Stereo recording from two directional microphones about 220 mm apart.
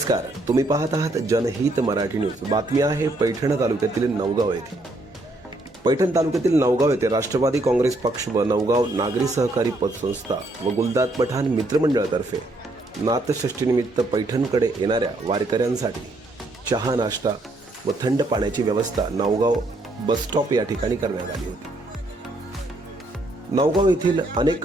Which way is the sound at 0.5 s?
15° right (ahead or behind).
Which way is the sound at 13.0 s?
15° right (ahead or behind).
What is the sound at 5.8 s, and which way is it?
Speech, 15° right (ahead or behind).